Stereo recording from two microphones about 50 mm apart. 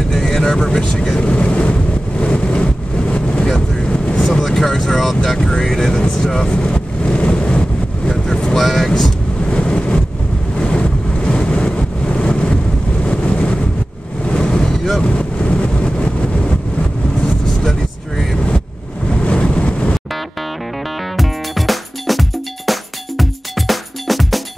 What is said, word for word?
In Ann Arbor, Michigan. You got their, some of the cars are all decorated and stuff. Got their flags. Yep. Just a steady stream.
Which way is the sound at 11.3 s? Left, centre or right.
Centre.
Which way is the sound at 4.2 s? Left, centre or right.
Centre.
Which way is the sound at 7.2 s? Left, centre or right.
Left.